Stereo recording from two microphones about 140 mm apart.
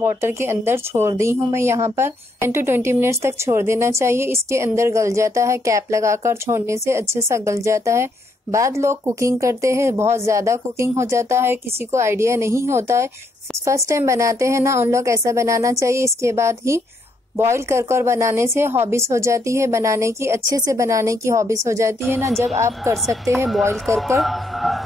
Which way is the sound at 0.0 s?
20° right (ahead or behind).